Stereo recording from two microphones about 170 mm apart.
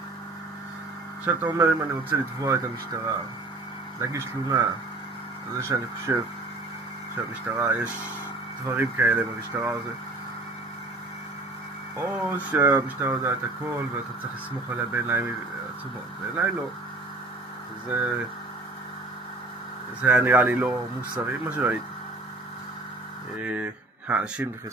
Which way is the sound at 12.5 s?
10° right (ahead or behind).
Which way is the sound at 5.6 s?
15° right (ahead or behind).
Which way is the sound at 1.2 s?
10° right (ahead or behind).